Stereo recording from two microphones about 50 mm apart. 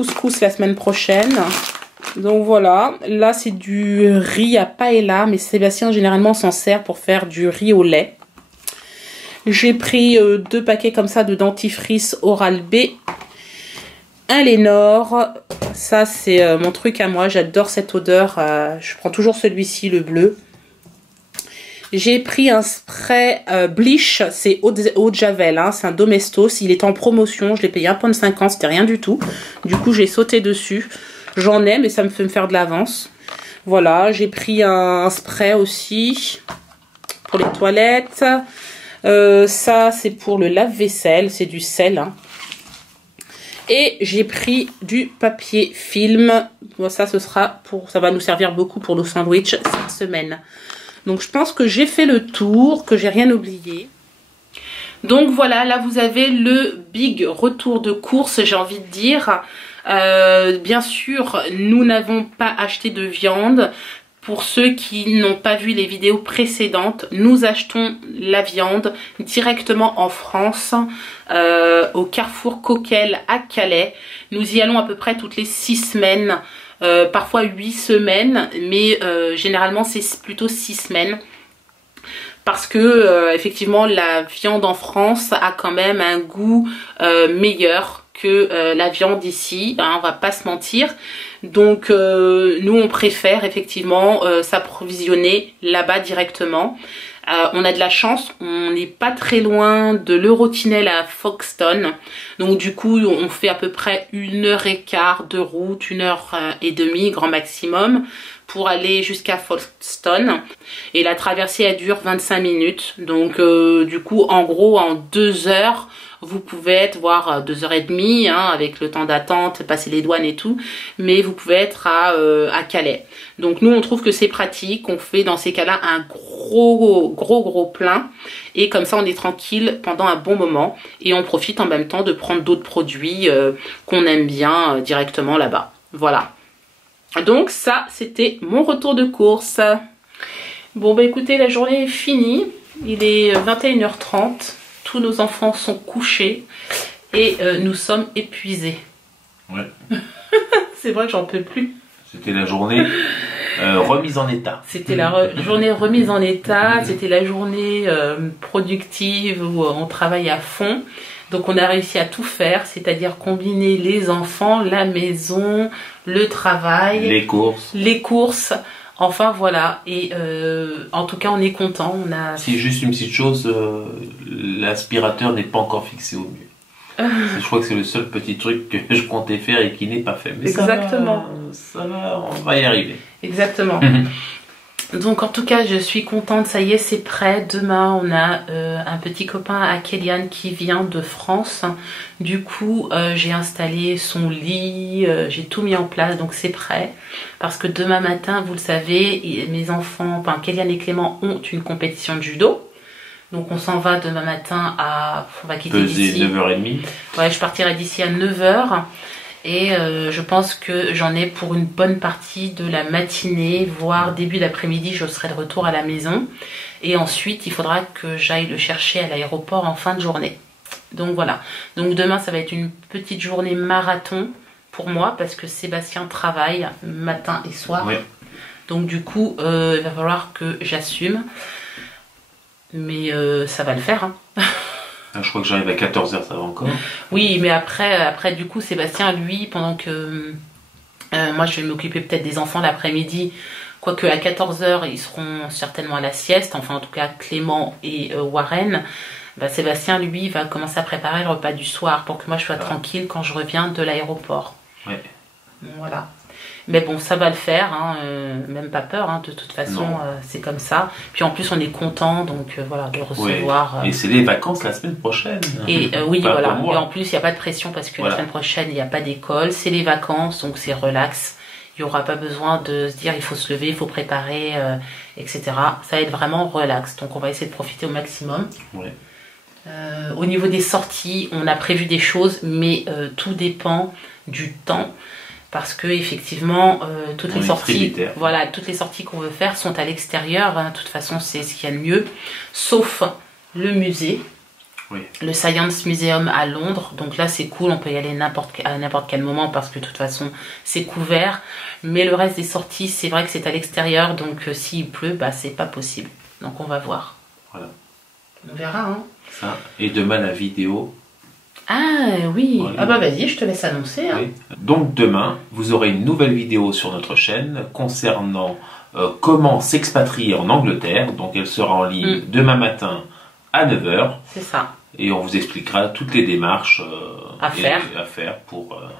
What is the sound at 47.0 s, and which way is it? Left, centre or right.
Speech, centre.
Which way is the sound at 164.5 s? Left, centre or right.
Centre.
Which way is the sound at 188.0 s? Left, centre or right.
Centre.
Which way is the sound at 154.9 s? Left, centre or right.
Centre.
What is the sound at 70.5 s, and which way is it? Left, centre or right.
Speech, centre.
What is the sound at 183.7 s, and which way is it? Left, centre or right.
Speech, centre.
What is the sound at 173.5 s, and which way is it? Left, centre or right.
Speech, centre.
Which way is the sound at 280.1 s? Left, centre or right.
Centre.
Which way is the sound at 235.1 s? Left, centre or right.
Left.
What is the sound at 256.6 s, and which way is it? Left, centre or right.
Speech, centre.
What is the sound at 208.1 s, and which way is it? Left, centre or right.
Speech, centre.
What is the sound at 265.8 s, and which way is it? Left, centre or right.
Speech, centre.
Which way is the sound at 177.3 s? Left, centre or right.
Centre.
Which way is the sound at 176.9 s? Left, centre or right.
Centre.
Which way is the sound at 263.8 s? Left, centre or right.
Centre.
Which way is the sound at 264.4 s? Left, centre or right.
Centre.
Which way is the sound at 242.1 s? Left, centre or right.
Centre.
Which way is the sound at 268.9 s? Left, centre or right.
Centre.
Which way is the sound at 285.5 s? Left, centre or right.
Centre.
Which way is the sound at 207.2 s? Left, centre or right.
Centre.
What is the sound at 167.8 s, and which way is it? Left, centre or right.
Speech, centre.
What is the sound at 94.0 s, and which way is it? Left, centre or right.
Speech, centre.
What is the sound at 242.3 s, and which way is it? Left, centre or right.
Speech, centre.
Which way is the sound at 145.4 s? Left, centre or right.
Centre.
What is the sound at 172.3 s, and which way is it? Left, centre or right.
Speech, centre.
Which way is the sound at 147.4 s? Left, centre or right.
Centre.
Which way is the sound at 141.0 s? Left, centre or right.
Centre.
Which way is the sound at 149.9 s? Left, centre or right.
Centre.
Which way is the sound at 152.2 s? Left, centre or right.
Left.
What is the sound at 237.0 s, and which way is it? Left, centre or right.
Speech, centre.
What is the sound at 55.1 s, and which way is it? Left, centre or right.
Speech, centre.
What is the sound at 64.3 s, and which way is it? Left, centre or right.
Speech, centre.